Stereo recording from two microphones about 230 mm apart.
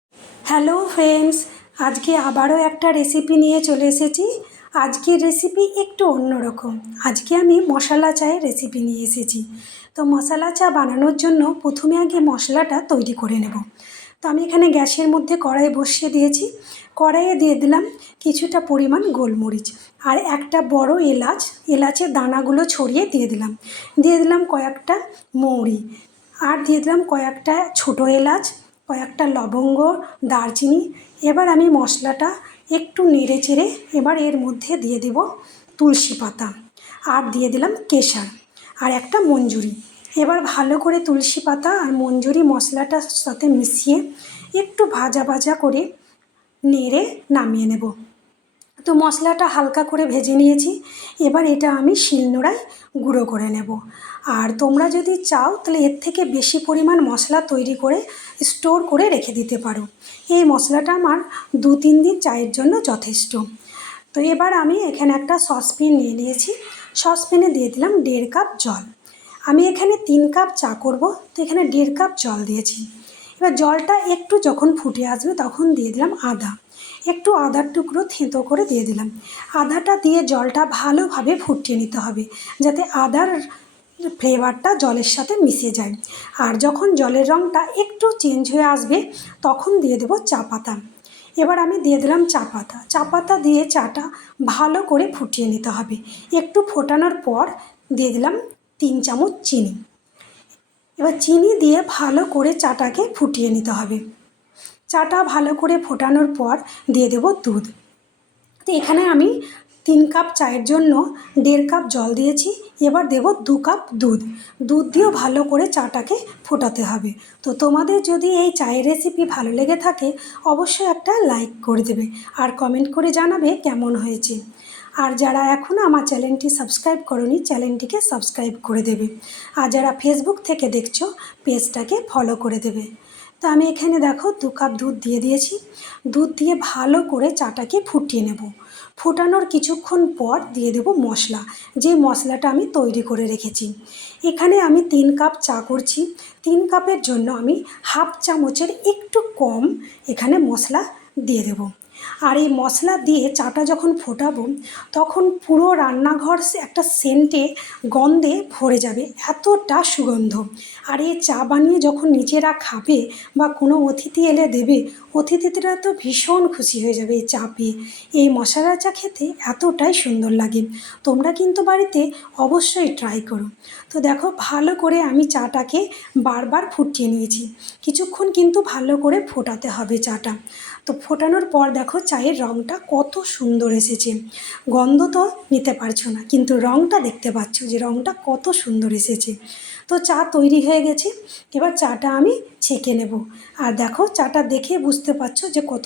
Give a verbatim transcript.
Hello friends, আজকে আবারও একটা রেসিপি নিয়ে চলে এসেছি। আজকের রেসিপি একটু অন্যরকম। আজকে আমি মশলা চায়ের রেসিপি নিয়ে এসেছি। তো মশলা চা বানানোর জন্য প্রথমে আগে মশলাটা তৈরি করে নেব। তো আমি এখানে গ্যাসের মধ্যে কড়াই বসিয়ে দিয়েছি। কড়াইয়ে দিয়ে দিলাম কিছুটা পরিমাণ গোলমরিচ আর একটা বড় এলাচ, এলাচের দানাগুলো ছড়িয়ে দিয়ে দিলাম। দিয়ে দিলাম কয়েকটা মৌরি আর দিয়ে দিলাম কয়েকটা ছোটো এলাচ, কয়েকটা লবঙ্গ, দারচিনি। এবার আমি মশলাটা একটু নেড়ে চেড়ে এবার এর মধ্যে দিয়ে দেব তুলসী পাতা আর দিয়ে দিলাম কেশর আর একটা মঞ্জুরি। এবার ভালো করে তুলসী পাতা আর মঞ্জুরি মশলাটার সাথে মিশিয়ে একটু ভাজা ভাজা করে নেড়ে নামিয়ে নেব। তো মশলাটা হালকা করে ভেজে নিয়েছি। এবার এটা আমি শিলনোড়ায় গুঁড়ো করে নেব। আর তোমরা যদি চাও তাহলে এর থেকে বেশি পরিমাণ মশলা তৈরি করে স্টোর করে রেখে দিতে পারো। এই মশলাটা আমার দু তিন দিন চায়ের জন্য যথেষ্ট। তো এবার আমি এখানে একটা সসপ্যান নিয়ে নিয়েছি। সসপ্যানে দিয়ে দিলাম দেড় কাপ জল। আমি এখানে তিন কাপ চা করব, তো এখানে দেড় কাপ জল দিয়েছি। এবার জলটা একটু যখন ফুটে আসবে তখন দিয়ে দিলাম আদা, একটু আদার টুকরো থেঁতো করে দিয়ে দিলাম। আদাটা দিয়ে জলটা ভালোভাবে ফুটিয়ে নিতে হবে যাতে আদার ফ্লেভারটা জলের সাথে মিশে যায়। আর যখন জলের রঙটা একটু চেঞ্জ হয়ে আসবে তখন দিয়ে দেব চা পাতা। এবার আমি দিয়ে দিলাম চা পাতা। চা পাতা দিয়ে চাটা ভালো করে ফুটিয়ে নিতে হবে। একটু ফোটানোর পর দিয়ে দিলাম তিন চামচ চিনি। এবার চিনি দিয়ে ভালো করে চাটাকে ফুটিয়ে নিতে হবে। চাটা ভালো করে ফোটানোর পর দিয়ে দেব দুধ। তো এখানে আমি তিন কাপ চায়ের জন্য দেড় কাপ জল দিয়েছি। এবার দেব দু কাপ দুধ। দুধ দিয়েও ভালো করে চাটাকে ফোটাতে হবে। তো তোমাদের যদি এই চায়ের রেসিপি ভালো লেগে থাকে অবশ্যই একটা লাইক করে দেবে আর কমেন্ট করে জানাবে কেমন হয়েছে। আর যারা এখনও আমার চ্যানেলটি সাবস্ক্রাইব করোনি চ্যানেলটিকে সাবস্ক্রাইব করে দেবে। আর যারা ফেসবুক থেকে দেখছো পেজটাকে ফলো করে দেবে। তো আমি এখানে দেখো দু কাপ দুধ দিয়ে দিয়েছি। দুধ দিয়ে ভালো করে চাটাকে ফুটিয়ে নেব। ফোটানোর কিছুক্ষণ পর দিয়ে দেব মশলা, যে মশলাটা আমি তৈরি করে রেখেছি। এখানে আমি তিন কাপ চা করছি। তিন কাপের জন্য আমি হাফ চামচের একটু কম এখানে মশলা দিয়ে দেব। আর এই মশলা দিয়ে চাটা যখন ফোটাবো তখন পুরো রান্নাঘর একটা সেন্টে গন্ধে ভরে যাবে, এতটা সুগন্ধ। আর এই চা বানিয়ে যখন নিজেরা খাবে বা কোনো অতিথি এলে দেবে, অতিথিরা তো ভীষণ খুশি হয়ে যাবে এই চা পেয়ে। এই মশলা চা খেতে এতটাই সুন্দর লাগে। তোমরা কিন্তু বাড়িতে অবশ্যই ট্রাই করো। তো দেখো ভালো করে আমি চাটাকে বারবার ফুটিয়ে নিয়েছি। কিছুক্ষণ কিন্তু ভালো করে ফোটাতে হবে চাটা। তো ফোটানোর পর দেখো চায়ের রঙটা কত সুন্দর এসেছে। গন্ধ তো নিতে পারছো না, কিন্তু রঙটা দেখতে পাচ্ছ যে রঙটা কত সুন্দর এসেছে। তো চা তৈরি হয়ে গেছে। এবার চাটা আমি ছেঁকে নেব। আর দেখো চাটা দেখে বুঝতে পারছো যে কত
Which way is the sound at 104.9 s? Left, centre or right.
Left.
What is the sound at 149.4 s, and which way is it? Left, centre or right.
Speech, left.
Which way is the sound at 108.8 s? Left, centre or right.
Left.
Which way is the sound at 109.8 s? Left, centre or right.
Left.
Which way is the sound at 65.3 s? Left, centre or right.
Centre.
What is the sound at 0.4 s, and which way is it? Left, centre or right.
A woman's voice, left.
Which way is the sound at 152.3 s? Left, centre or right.
Left.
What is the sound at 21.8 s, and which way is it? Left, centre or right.
A woman's voice, left.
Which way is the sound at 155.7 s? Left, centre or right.
Centre.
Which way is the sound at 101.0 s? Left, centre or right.
Left.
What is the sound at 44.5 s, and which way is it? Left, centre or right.
Speech, centre.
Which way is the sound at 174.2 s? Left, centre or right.
Left.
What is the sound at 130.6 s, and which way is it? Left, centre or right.
A woman's voice, left.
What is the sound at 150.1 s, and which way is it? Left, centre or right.
A woman's voice, left.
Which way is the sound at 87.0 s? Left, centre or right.
Centre.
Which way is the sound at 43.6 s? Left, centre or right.
Left.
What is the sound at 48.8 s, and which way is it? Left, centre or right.
A woman's voice, centre.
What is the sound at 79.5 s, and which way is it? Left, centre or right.
A woman's voice, centre.